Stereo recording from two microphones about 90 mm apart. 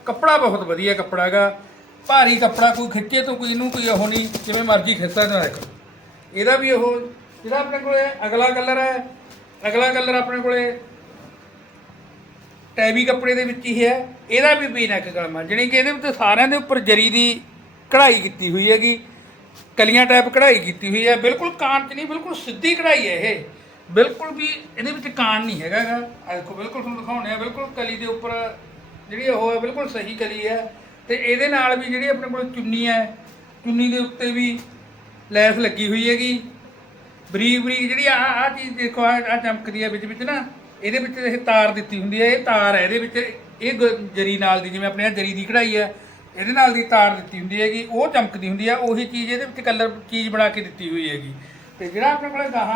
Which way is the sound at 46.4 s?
35° left (ahead or behind).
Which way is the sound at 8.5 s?
20° left (ahead or behind).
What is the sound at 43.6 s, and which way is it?
A man's voice, 5° left (ahead or behind).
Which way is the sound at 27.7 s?
15° left (ahead or behind).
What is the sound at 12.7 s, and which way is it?
A man's voice, 5° right (ahead or behind).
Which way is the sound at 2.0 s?
45° left (ahead or behind).